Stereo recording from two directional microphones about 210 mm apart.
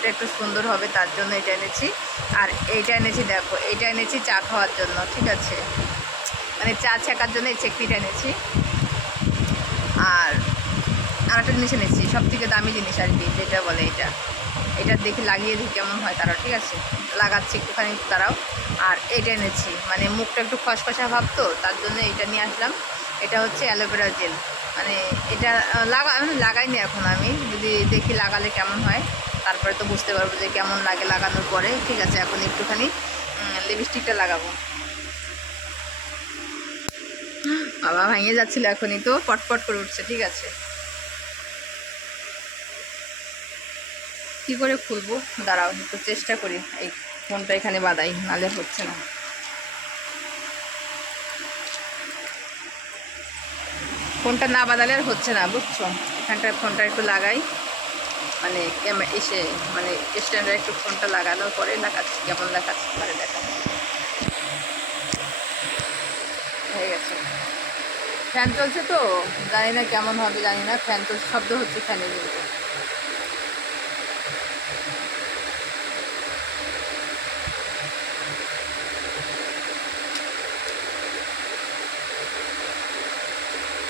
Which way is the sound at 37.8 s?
15° left (ahead or behind).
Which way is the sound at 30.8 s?
10° left (ahead or behind).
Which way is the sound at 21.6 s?
15° left (ahead or behind).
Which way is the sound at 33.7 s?
Centre (ahead or behind).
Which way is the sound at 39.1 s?
Centre (ahead or behind).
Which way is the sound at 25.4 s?
15° left (ahead or behind).